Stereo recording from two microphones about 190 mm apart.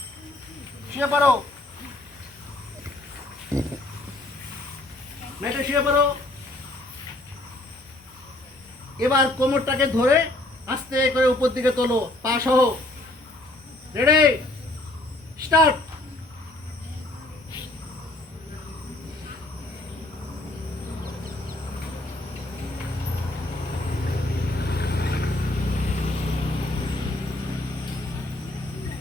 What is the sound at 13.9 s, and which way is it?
Speech, 20° right (ahead or behind).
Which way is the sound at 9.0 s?
15° right (ahead or behind).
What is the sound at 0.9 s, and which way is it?
A man's voice, 10° right (ahead or behind).